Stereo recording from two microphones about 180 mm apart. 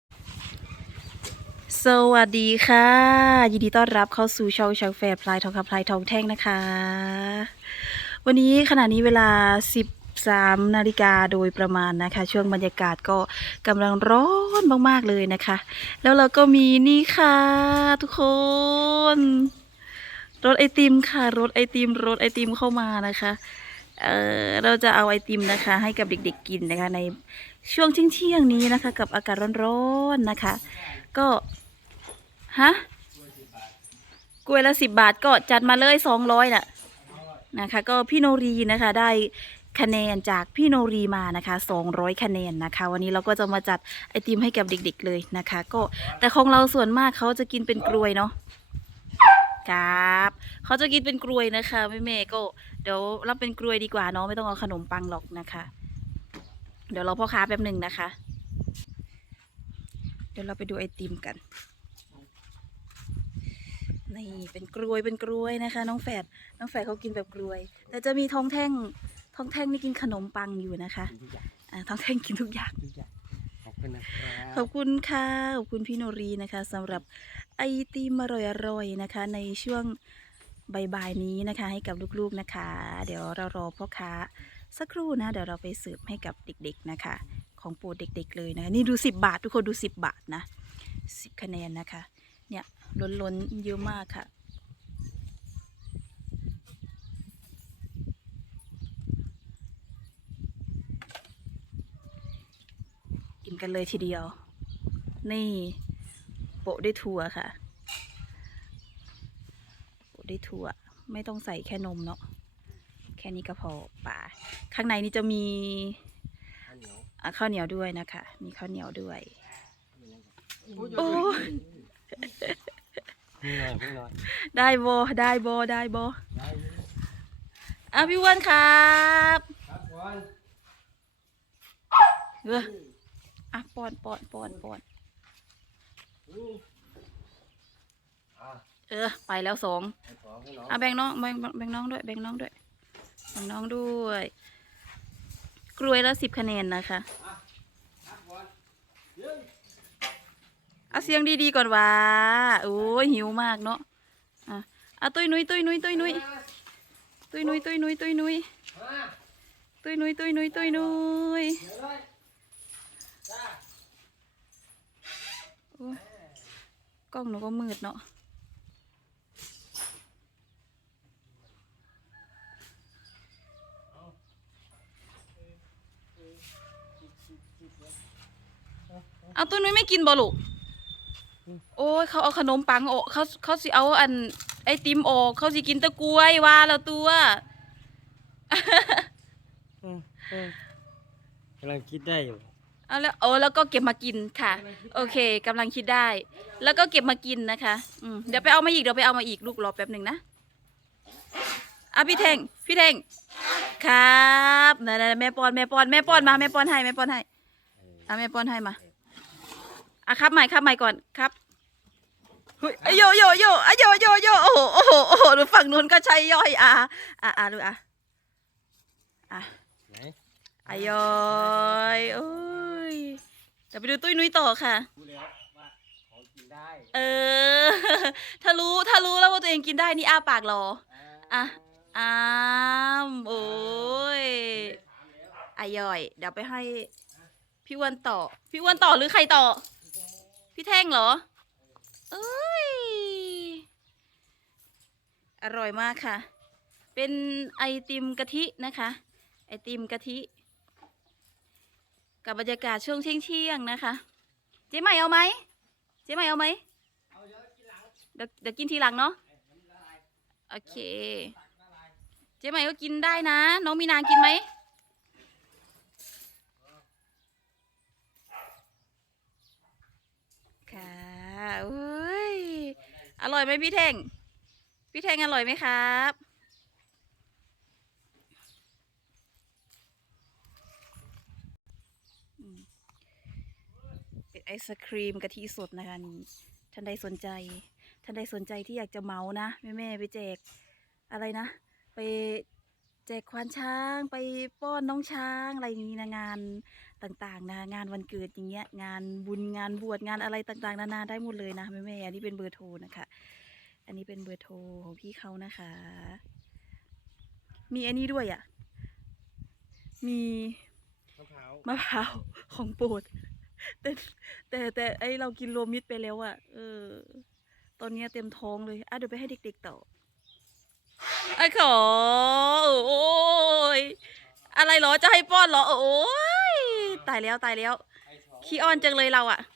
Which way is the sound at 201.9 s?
5° left (ahead or behind).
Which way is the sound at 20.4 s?
5° left (ahead or behind).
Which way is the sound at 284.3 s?
5° left (ahead or behind).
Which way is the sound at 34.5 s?
10° left (ahead or behind).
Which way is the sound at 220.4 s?
10° left (ahead or behind).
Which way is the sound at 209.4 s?
Centre (ahead or behind).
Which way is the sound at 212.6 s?
10° left (ahead or behind).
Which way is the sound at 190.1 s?
5° left (ahead or behind).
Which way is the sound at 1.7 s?
5° left (ahead or behind).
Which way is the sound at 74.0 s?
5° left (ahead or behind).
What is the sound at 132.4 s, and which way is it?
Speech, 5° left (ahead or behind).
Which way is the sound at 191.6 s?
40° left (ahead or behind).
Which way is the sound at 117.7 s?
5° left (ahead or behind).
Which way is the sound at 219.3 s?
10° left (ahead or behind).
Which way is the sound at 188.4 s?
5° left (ahead or behind).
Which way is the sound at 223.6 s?
10° left (ahead or behind).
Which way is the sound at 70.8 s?
5° left (ahead or behind).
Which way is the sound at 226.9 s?
5° left (ahead or behind).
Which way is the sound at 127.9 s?
Centre (ahead or behind).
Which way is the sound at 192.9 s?
5° left (ahead or behind).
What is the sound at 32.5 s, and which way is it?
Speech, 10° left (ahead or behind).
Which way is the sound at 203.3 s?
5° left (ahead or behind).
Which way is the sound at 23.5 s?
5° left (ahead or behind).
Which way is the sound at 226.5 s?
10° right (ahead or behind).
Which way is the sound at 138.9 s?
10° left (ahead or behind).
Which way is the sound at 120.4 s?
5° left (ahead or behind).